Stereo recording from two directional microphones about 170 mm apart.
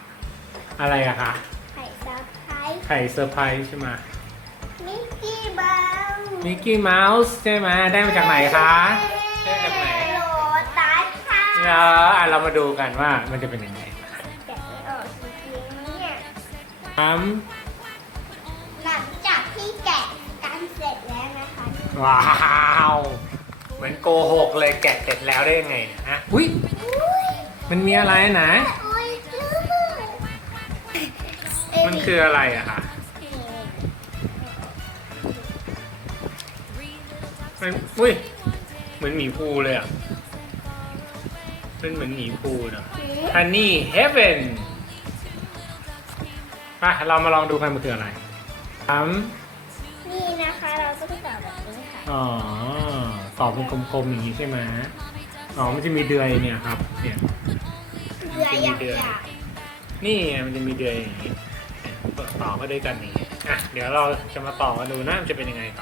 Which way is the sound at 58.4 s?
70° left (ahead or behind).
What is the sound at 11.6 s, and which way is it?
A woman's voice, 5° left (ahead or behind).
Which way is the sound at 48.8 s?
20° left (ahead or behind).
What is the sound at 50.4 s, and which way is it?
A woman's voice, 30° left (ahead or behind).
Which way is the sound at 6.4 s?
5° left (ahead or behind).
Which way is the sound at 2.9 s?
5° left (ahead or behind).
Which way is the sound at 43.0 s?
60° left (ahead or behind).